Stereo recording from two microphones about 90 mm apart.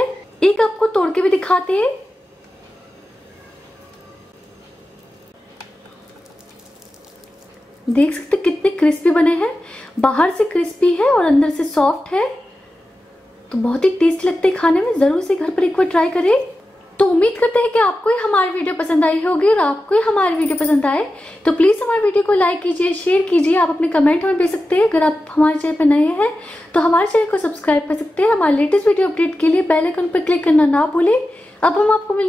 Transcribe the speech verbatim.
एक आपको तोड़ के भी दिखाते हैं। देख सकते कितने क्रिस्पी बने हैं, बाहर से क्रिस्पी है और अंदर से सॉफ्ट है, तो बहुत ही टेस्टी लगते हैं खाने में। जरूर से घर पर एक बार ट्राई करें। तो उम्मीद करते हैं कि आपको ये हमारी वीडियो पसंद आई होगी, और आपको ये हमारी वीडियो पसंद आए तो प्लीज हमारी वीडियो को लाइक कीजिए, शेयर कीजिए। आप अपने कमेंट हमें भेज सकते हैं। अगर आप हमारे चैनल पर नए हैं तो हमारे चैनल को सब्सक्राइब कर सकते हैं। हमारे लेटेस्ट वीडियो अपडेट के लिए बेल आइकन पर क्लिक करना ना भूलें। अब हम आपको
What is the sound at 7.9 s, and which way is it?
Speech, 15° left (ahead or behind).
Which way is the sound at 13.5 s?
10° left (ahead or behind).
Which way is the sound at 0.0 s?
5° left (ahead or behind).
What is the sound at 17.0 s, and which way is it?
A woman's voice, 15° left (ahead or behind).